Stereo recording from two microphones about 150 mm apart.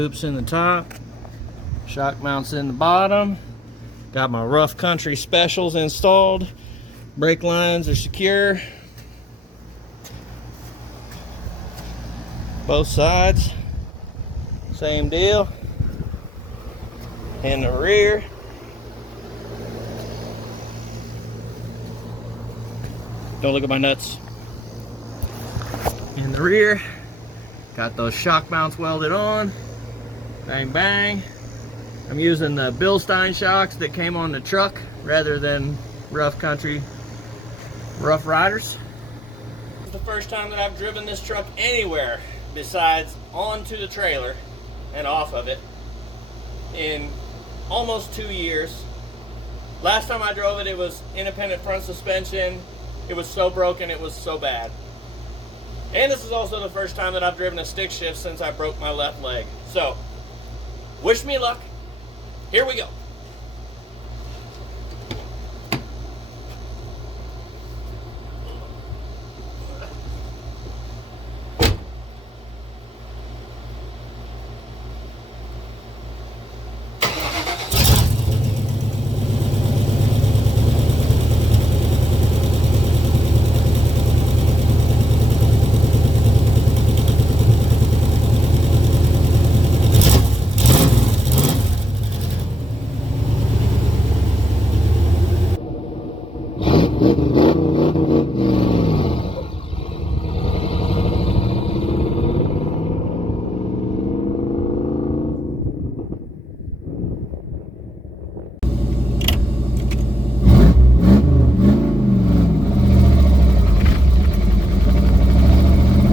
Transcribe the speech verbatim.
Hoops in the top, shock mounts in the bottom. Got my Rough Country specials installed. Brake lines are secure. Both sides, same deal. In the rear. Don't look at my nuts. In the rear, got those shock mounts welded on. Bang, bang. I'm using the Bilstein shocks that came on the truck rather than Rough Country Rough Riders. This is the first time that I've driven this truck anywhere besides onto the trailer and off of it in almost two years. Last time I drove it, it was independent front suspension. It was so broken, it was so bad. And this is also the first time that I've driven a stick shift since I broke my left leg. So, wish me luck. Here we go.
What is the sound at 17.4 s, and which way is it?
Speech, 60° left (ahead or behind).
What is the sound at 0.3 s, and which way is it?
Speech, 40° left (ahead or behind).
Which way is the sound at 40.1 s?
35° right (ahead or behind).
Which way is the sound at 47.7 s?
40° right (ahead or behind).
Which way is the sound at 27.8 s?
15° left (ahead or behind).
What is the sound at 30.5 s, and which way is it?
Speech, 30° left (ahead or behind).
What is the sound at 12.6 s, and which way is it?
Speech, 45° left (ahead or behind).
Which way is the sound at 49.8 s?
35° right (ahead or behind).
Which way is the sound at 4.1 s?
30° left (ahead or behind).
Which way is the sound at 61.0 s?
40° right (ahead or behind).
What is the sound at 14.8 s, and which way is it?
Speech, 35° left (ahead or behind).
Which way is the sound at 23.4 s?
55° left (ahead or behind).